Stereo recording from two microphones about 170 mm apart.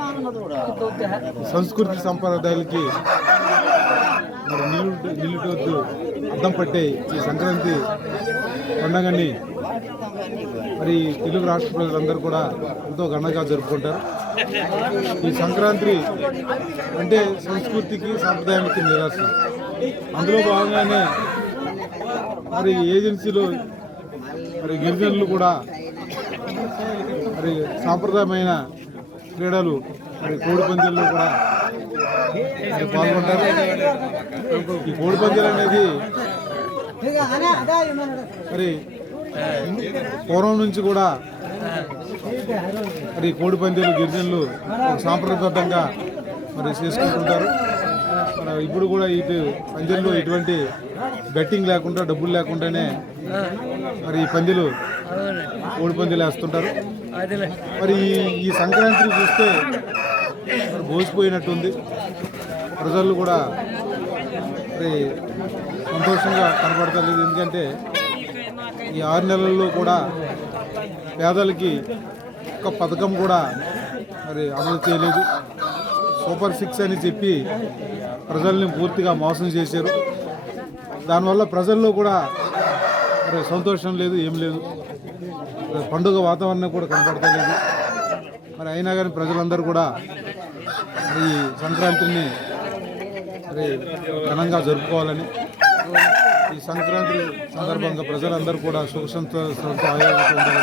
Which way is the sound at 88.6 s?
Centre (ahead or behind).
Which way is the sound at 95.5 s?
60° left (ahead or behind).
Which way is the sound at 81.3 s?
5° left (ahead or behind).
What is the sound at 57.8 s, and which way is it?
Speech, centre (ahead or behind).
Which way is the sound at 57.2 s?
20° right (ahead or behind).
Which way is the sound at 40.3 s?
Centre (ahead or behind).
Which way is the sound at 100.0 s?
60° right (ahead or behind).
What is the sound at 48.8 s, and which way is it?
Speech, 30° right (ahead or behind).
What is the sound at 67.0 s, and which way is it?
Speech, 30° right (ahead or behind).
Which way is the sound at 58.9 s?
60° right (ahead or behind).